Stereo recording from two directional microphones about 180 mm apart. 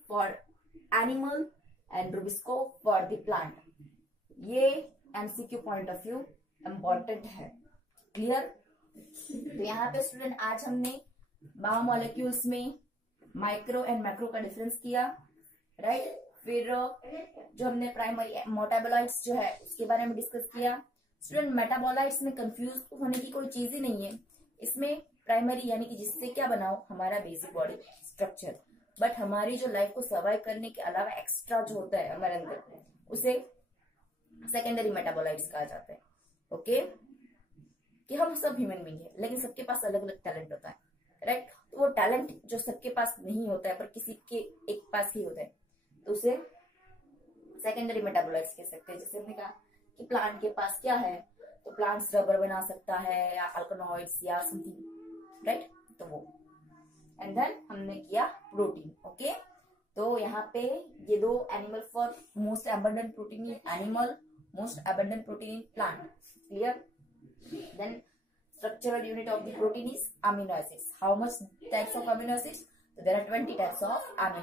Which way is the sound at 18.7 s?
10° left (ahead or behind).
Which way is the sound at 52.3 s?
10° left (ahead or behind).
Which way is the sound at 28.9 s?
10° left (ahead or behind).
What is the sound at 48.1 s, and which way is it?
A woman's voice, 10° left (ahead or behind).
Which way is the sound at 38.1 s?
10° left (ahead or behind).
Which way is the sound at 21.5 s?
20° left (ahead or behind).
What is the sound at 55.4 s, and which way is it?
A woman's voice, 10° left (ahead or behind).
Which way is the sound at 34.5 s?
10° left (ahead or behind).